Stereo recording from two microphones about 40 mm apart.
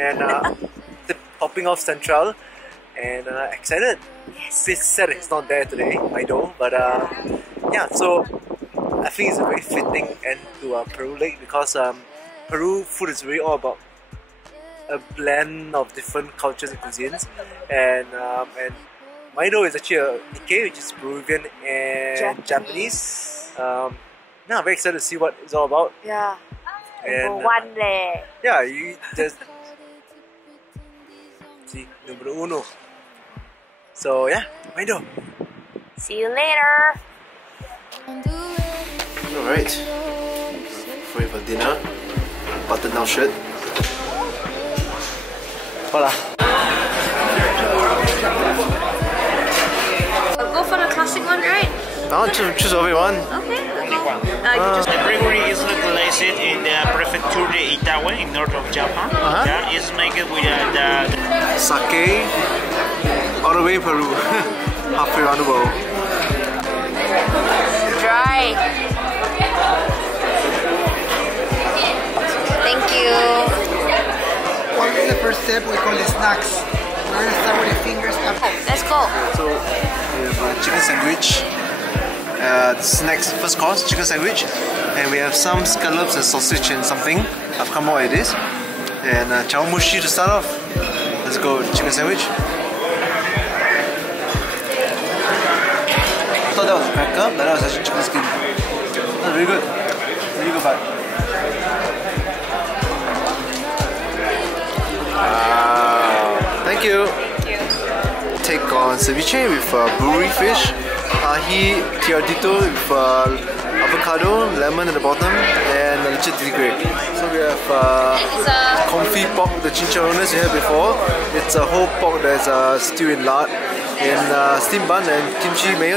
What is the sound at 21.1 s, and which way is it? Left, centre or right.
Speech, centre.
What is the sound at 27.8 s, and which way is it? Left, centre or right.
Speech, left.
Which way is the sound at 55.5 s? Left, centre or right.
Centre.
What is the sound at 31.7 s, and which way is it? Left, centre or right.
Speech, centre.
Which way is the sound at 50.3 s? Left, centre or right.
Centre.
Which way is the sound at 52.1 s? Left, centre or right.
Centre.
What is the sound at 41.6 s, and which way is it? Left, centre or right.
Speech, centre.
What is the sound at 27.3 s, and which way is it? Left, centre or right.
Speech, centre.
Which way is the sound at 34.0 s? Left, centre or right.
Centre.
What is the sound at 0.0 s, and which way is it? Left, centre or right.
Speech, centre.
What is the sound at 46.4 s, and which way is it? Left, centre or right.
Music, left.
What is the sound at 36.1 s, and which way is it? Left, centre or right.
Speech, left.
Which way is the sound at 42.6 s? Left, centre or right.
Centre.